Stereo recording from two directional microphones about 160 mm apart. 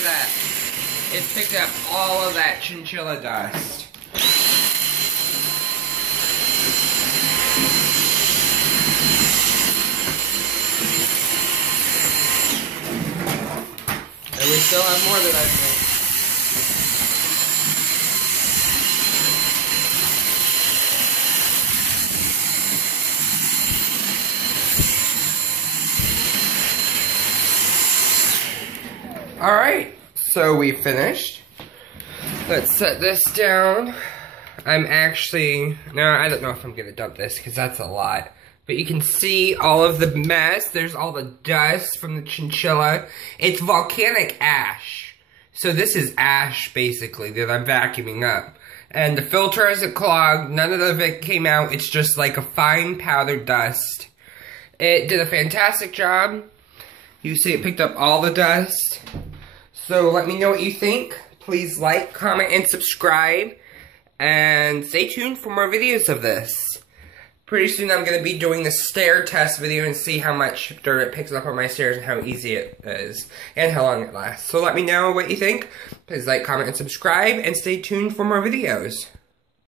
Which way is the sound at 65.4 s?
15° right (ahead or behind).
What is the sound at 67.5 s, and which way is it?
Speech, 10° right (ahead or behind).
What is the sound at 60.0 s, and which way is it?
Speech, centre (ahead or behind).